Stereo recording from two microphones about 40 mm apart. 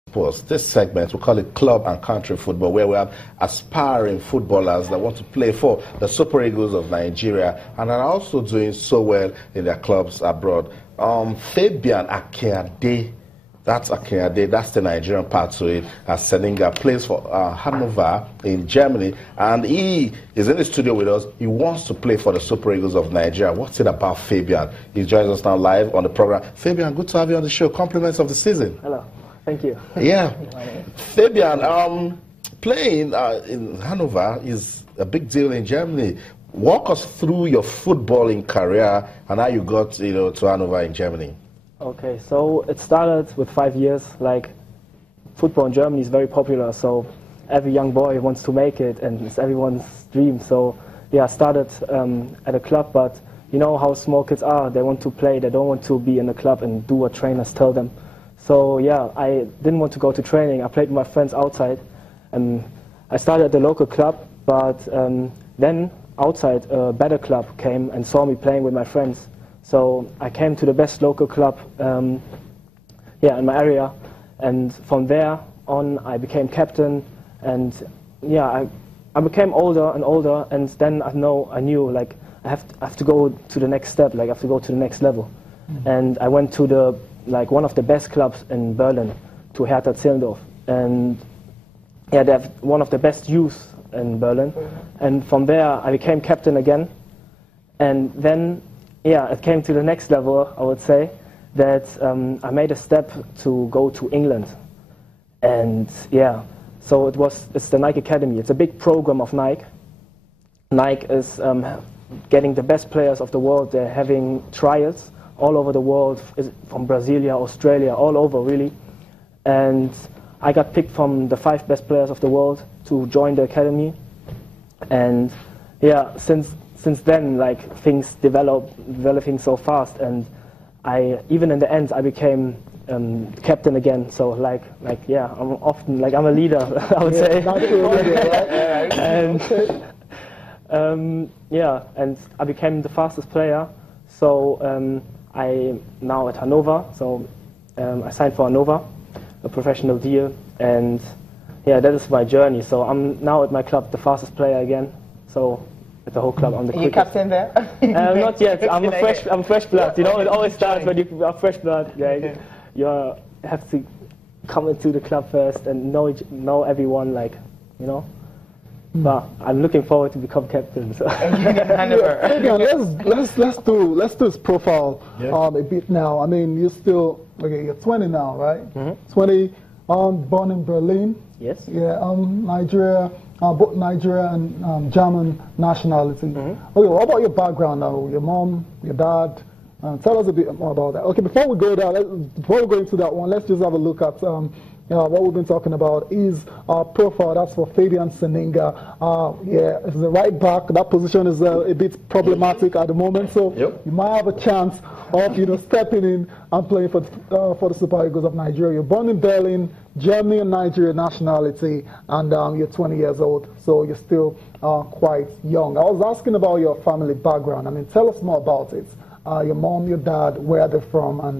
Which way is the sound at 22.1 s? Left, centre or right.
Left.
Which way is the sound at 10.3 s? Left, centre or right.
Left.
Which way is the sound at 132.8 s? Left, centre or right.
Left.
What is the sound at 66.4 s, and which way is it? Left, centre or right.
A man's voice, left.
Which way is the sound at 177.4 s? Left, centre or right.
Left.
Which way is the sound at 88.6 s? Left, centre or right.
Left.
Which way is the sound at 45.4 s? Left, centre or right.
Left.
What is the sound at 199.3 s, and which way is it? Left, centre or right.
A man's voice, left.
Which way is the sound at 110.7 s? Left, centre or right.
Left.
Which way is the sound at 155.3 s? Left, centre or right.
Left.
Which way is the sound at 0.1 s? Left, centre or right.
Left.